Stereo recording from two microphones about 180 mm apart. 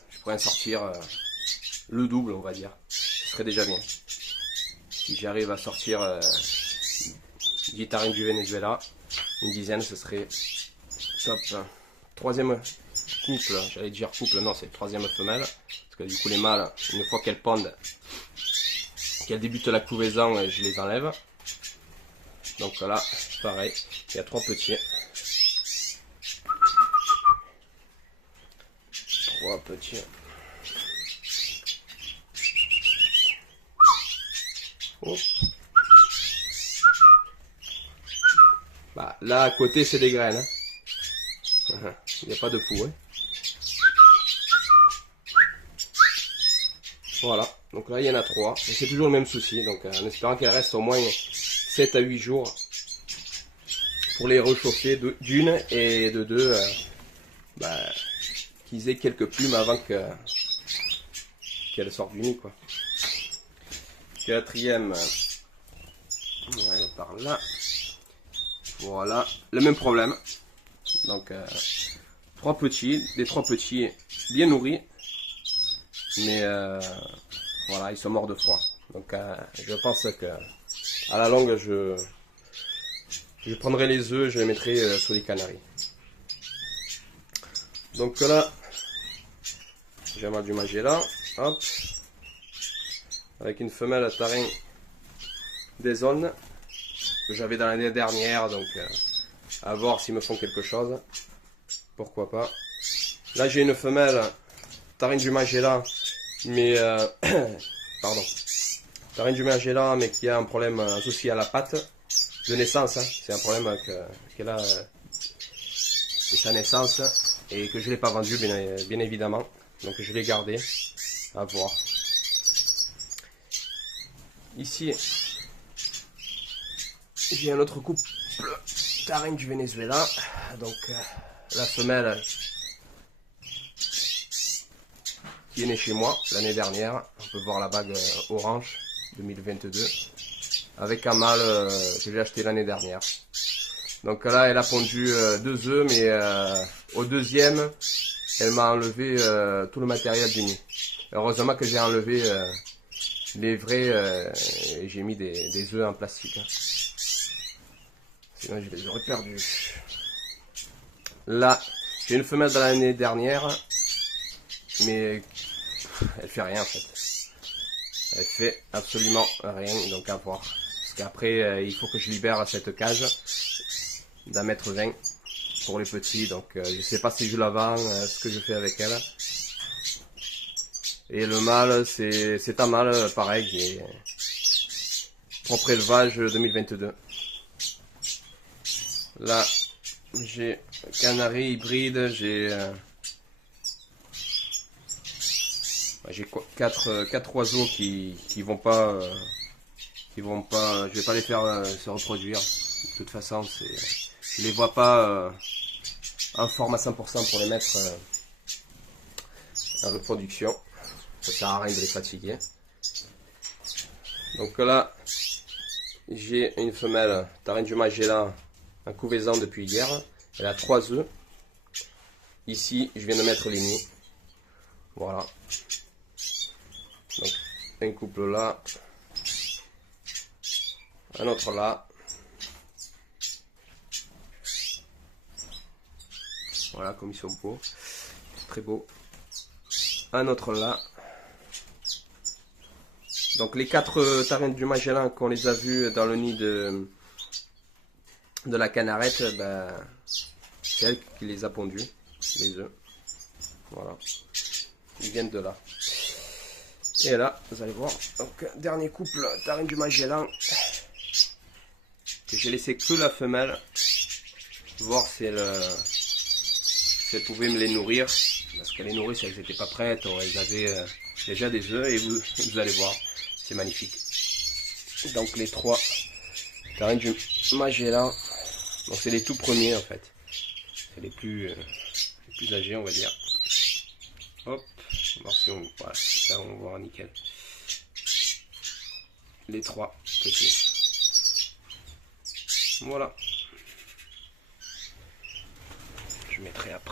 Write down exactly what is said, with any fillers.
Je pourrais en sortir euh, le double, on va dire. Ce serait déjà bien. Si j'arrive à sortir euh, guitarine du Venezuela, une dizaine, ce serait top. Troisième couple, j'allais dire couple, non, c'est le troisième femelle. Parce que du coup, les mâles, une fois qu'elles pondent, qu'elles débutent la couvaison, je les enlève. Donc là, pareil, il y a trois petits. Trois petits. Oh. Bah, là, à côté, c'est des graines. Hein. Il n'y a pas de pou. Hein. Voilà. Donc là, il y en a trois. Et c'est toujours le même souci. Donc, en espérant qu'elles restent au moins sept à huit jours pour les réchauffer d'une et de deux. Euh, bah, qu'ils aient quelques plumes avant que qu'elles sortent du nid, quoi. Quatrième. On va aller par là. Voilà. Le même problème. Donc, euh, trois petits. Des trois petits bien nourris. Mais euh, voilà, ils sont morts de froid. Donc euh, je pense que à la longue, je, je prendrai les œufs, je les mettrai euh, sur les canaris. Donc là, j'ai mal du Magella. Hop. Avec une femelle tarin des zones que j'avais dans l'année dernière. Donc euh, à voir s'ils me font quelque chose. Pourquoi pas. Là, j'ai une femelle tarin du Magella. Mais euh, pardon, tarin du Magella, mais qui a un problème associé à la patte de naissance. Hein. C'est un problème qu'elle a euh, de sa naissance et que je ne l'ai pas vendu, bien, bien évidemment. Donc je l'ai gardé. À voir. Ici, j'ai un autre couple tarin du Venezuela. Donc euh, la femelle qui est né chez moi l'année dernière. On peut voir la bague euh, orange deux mille vingt-deux avec un mâle euh, que j'ai acheté l'année dernière. Donc là, elle a pondu euh, deux œufs, mais euh, au deuxième, elle m'a enlevé euh, tout le matériel du nid. Heureusement que j'ai enlevé euh, les vrais euh, et j'ai mis des, des œufs en plastique. Hein. Sinon, je les aurais perdus. Là, j'ai une femelle de l'année dernière. Mais elle fait rien en fait. Elle fait absolument rien, donc à voir. Parce qu'après, euh, il faut que je libère cette cage d'un mètre vingt pour les petits. Donc euh, je sais pas si je la vends, euh, ce que je fais avec elle. Et le mâle, c'est un mâle pareil, qui est propre élevage deux mille vingt-deux. Là, j'ai canari hybride, j'ai... Euh, J'ai quatre, quatre oiseaux qui qui vont pas, euh, qui vont pas, je vais pas les faire euh, se reproduire. De toute façon, c'est, je les vois pas euh, en forme à cent pour cent pour les mettre euh, en reproduction. Ça sert à rien de les fatiguer. Donc là, j'ai une femelle tarin du Magella en couvaison depuis hier. Elle a trois œufs. Ici, je viens de mettre les nids. Voilà. Donc, un couple là, un autre là. Voilà, comme ils sont beaux, très beau. Un autre là. Donc les quatre tarins du Magellan qu'on les a vus dans le nid de de la canarette, ben, c'est elle qui les a pondus, les œufs. Voilà, ils viennent de là. Et là, vous allez voir, donc dernier couple tarin du Magellan, que j'ai laissé que la femelle, voir si elle, si elle pouvait me les nourrir, parce qu'elle les nourrit si elles n'étaient pas prêtes, elles avaient déjà des œufs, et vous, vous allez voir, c'est magnifique. Donc les trois tarin du Magellan, donc c'est les tout premiers en fait, c'est les plus, euh, les plus âgés on va dire. Hop, voir si on, voilà, là on va voir nickel. Les trois petits. Voilà. Je mettrai après.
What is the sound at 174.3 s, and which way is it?
Speech, 5° right (ahead or behind).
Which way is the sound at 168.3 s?
10° right (ahead or behind).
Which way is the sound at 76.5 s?
10° left (ahead or behind).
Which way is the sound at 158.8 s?
10° right (ahead or behind).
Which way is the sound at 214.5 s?
20° right (ahead or behind).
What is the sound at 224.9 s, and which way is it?
Speech, 15° right (ahead or behind).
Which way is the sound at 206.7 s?
20° left (ahead or behind).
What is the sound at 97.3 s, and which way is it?
Speech, 5° right (ahead or behind).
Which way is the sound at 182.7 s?
10° right (ahead or behind).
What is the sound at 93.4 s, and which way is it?
Speech, centre (ahead or behind).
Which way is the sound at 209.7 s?
5° right (ahead or behind).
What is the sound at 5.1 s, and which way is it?
Speech, centre (ahead or behind).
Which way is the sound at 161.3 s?
15° right (ahead or behind).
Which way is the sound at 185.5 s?
10° right (ahead or behind).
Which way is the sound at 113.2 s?
Centre (ahead or behind).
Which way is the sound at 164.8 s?
15° right (ahead or behind).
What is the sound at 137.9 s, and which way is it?
Speech, 20° right (ahead or behind).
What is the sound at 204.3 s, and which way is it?
Speech, centre (ahead or behind).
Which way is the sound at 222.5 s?
20° right (ahead or behind).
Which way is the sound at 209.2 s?
10° left (ahead or behind).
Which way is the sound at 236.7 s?
5° right (ahead or behind).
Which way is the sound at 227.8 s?
15° right (ahead or behind).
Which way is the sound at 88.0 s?
5° right (ahead or behind).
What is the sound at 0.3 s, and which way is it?
Speech, centre (ahead or behind).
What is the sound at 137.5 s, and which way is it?
Speech, 5° right (ahead or behind).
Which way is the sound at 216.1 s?
20° right (ahead or behind).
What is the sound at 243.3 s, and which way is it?
Speech, centre (ahead or behind).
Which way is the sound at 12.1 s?
10° right (ahead or behind).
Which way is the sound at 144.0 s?
10° right (ahead or behind).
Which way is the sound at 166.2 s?
15° right (ahead or behind).